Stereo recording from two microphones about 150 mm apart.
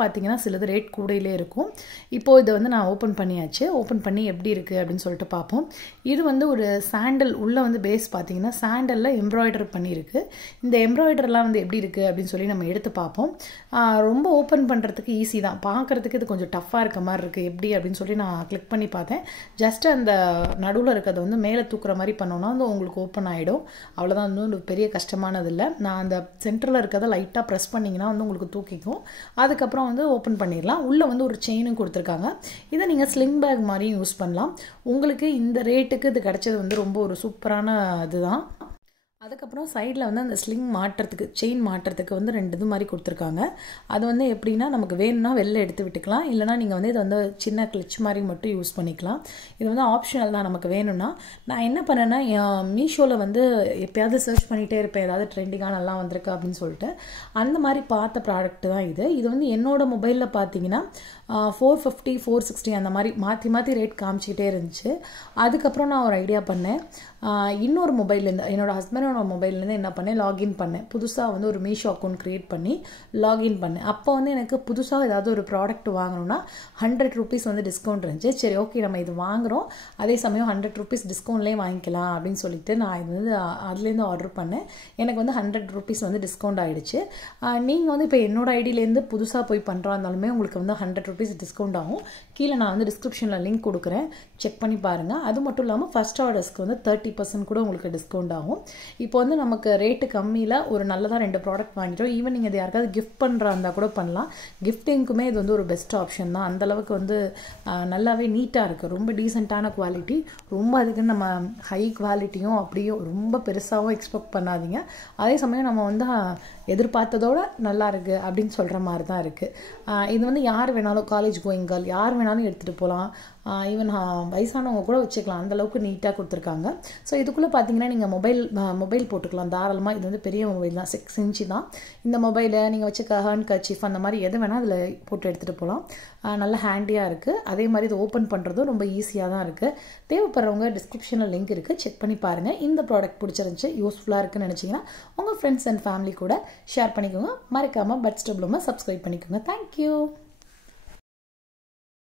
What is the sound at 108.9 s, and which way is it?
Speech, 30° left (ahead or behind).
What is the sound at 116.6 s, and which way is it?
Speech, 40° left (ahead or behind).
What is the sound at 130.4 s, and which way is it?
Speech, 30° left (ahead or behind).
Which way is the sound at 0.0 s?
30° left (ahead or behind).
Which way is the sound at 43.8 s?
30° left (ahead or behind).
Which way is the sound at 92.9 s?
25° left (ahead or behind).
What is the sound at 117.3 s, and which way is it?
Speech, 25° left (ahead or behind).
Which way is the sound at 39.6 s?
30° left (ahead or behind).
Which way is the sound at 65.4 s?
30° left (ahead or behind).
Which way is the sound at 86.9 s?
25° left (ahead or behind).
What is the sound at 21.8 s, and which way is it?
A woman's voice, 30° left (ahead or behind).